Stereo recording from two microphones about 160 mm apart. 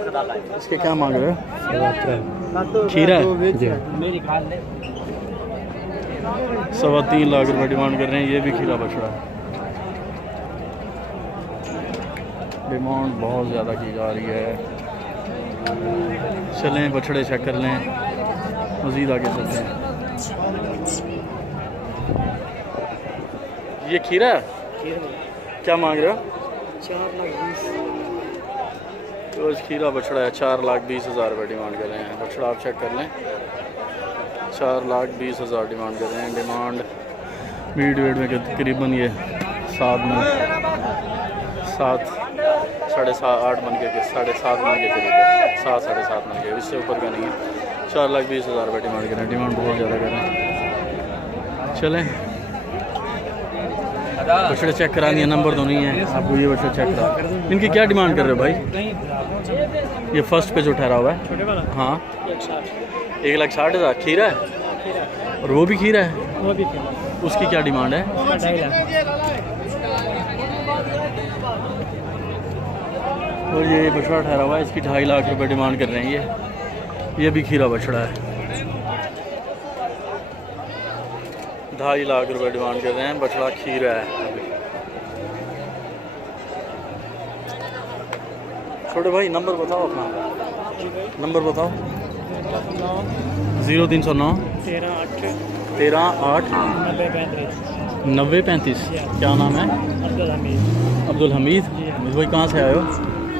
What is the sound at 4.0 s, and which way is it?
Speech, 45° right (ahead or behind).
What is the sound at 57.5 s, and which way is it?
A man's voice, 5° right (ahead or behind).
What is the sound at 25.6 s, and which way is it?
A man's voice, 15° right (ahead or behind).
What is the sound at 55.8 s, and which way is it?
Speech, 20° right (ahead or behind).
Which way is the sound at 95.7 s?
20° right (ahead or behind).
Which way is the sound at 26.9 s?
65° right (ahead or behind).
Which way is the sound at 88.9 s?
15° right (ahead or behind).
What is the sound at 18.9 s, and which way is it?
Speech, 10° right (ahead or behind).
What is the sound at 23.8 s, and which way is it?
Speech, 5° right (ahead or behind).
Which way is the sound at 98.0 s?
30° right (ahead or behind).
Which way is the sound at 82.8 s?
Centre (ahead or behind).